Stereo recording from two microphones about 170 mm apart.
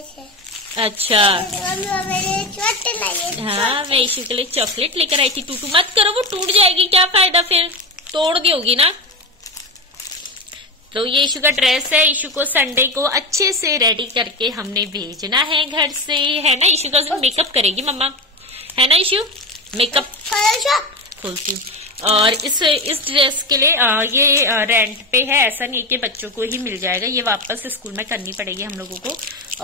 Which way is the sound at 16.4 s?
40° right (ahead or behind).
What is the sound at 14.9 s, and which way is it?
A woman's voice, 25° right (ahead or behind).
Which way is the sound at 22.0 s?
35° right (ahead or behind).